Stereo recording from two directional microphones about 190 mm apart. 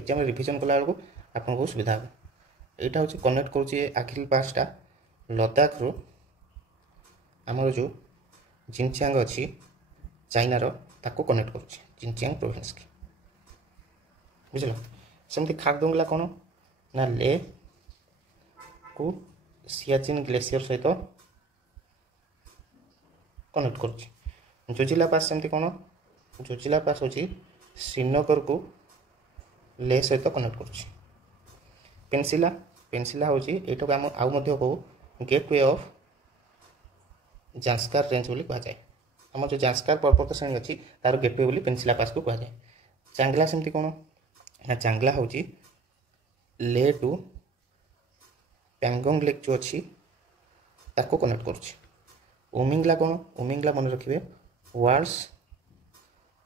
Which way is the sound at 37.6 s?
35° right (ahead or behind).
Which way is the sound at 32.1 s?
35° right (ahead or behind).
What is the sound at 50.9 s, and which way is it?
Speech, 35° right (ahead or behind).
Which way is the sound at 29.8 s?
30° right (ahead or behind).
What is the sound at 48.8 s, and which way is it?
Speech, 35° right (ahead or behind).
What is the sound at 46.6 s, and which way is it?
Speech, 40° right (ahead or behind).